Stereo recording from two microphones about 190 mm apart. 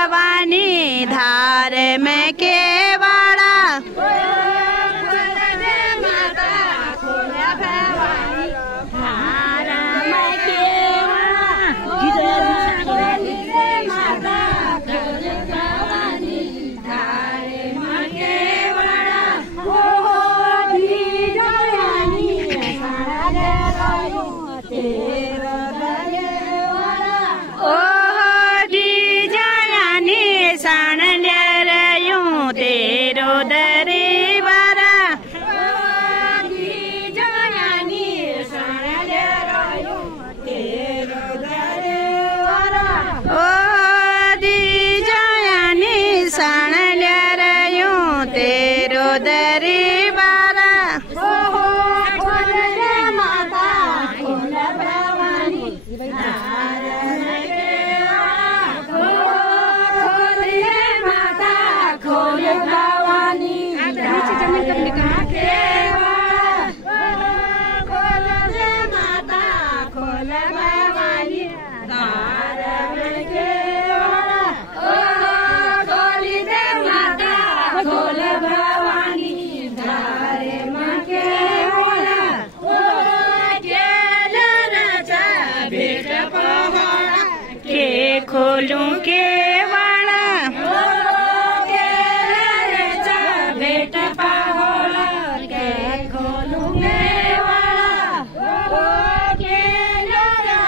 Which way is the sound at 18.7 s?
40° right (ahead or behind).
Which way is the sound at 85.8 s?
55° right (ahead or behind).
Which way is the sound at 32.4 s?
Centre (ahead or behind).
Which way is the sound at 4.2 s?
40° right (ahead or behind).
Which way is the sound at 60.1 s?
45° left (ahead or behind).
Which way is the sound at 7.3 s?
50° right (ahead or behind).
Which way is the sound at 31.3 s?
Centre (ahead or behind).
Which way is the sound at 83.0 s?
70° right (ahead or behind).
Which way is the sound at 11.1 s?
50° left (ahead or behind).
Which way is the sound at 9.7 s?
10° left (ahead or behind).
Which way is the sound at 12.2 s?
30° left (ahead or behind).